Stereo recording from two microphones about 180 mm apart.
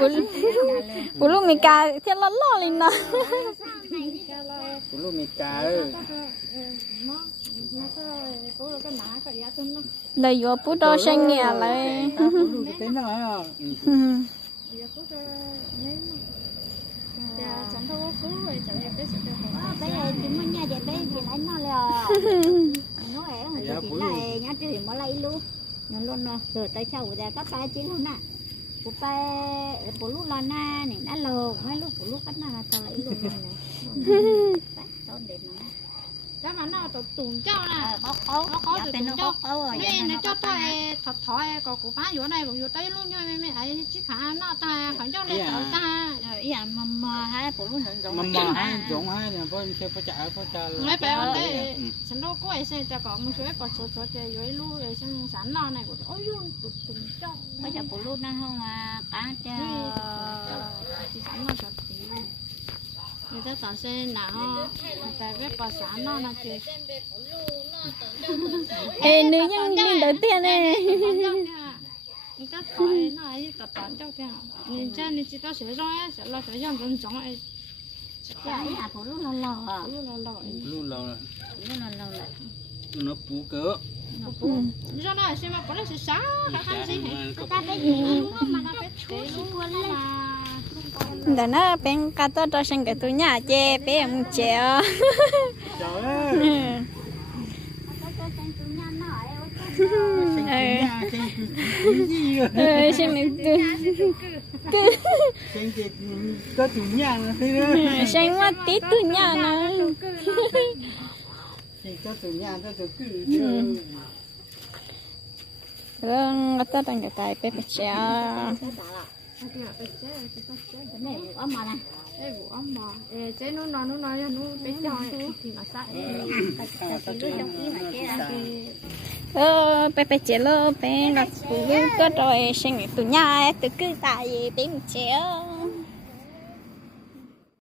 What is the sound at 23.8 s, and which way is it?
Speech, 10° right (ahead or behind).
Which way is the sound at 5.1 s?
20° left (ahead or behind).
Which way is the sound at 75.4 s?
40° right (ahead or behind).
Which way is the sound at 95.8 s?
5° left (ahead or behind).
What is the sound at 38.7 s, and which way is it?
Speech, 5° left (ahead or behind).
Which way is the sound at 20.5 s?
10° right (ahead or behind).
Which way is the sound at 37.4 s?
35° right (ahead or behind).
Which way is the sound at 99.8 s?
15° right (ahead or behind).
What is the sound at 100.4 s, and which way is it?
Speech, 10° right (ahead or behind).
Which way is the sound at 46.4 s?
Centre (ahead or behind).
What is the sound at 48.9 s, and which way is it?
Speech, 20° left (ahead or behind).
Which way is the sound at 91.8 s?
5° right (ahead or behind).